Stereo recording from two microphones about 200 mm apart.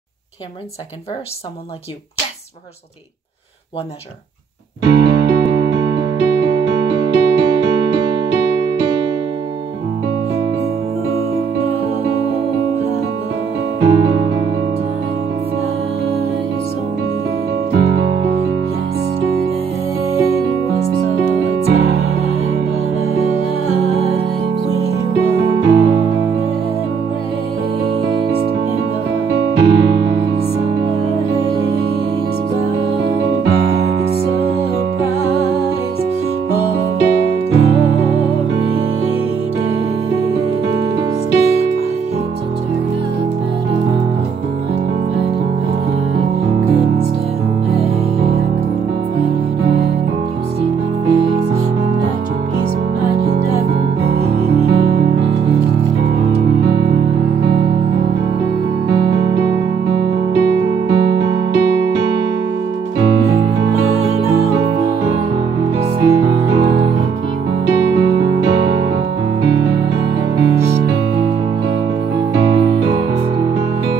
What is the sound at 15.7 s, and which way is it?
Music, 30° right (ahead or behind).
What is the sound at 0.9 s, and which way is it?
Speech, 30° left (ahead or behind).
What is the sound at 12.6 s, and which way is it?
Music, 70° right (ahead or behind).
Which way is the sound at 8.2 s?
15° right (ahead or behind).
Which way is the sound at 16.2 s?
55° right (ahead or behind).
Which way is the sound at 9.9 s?
65° right (ahead or behind).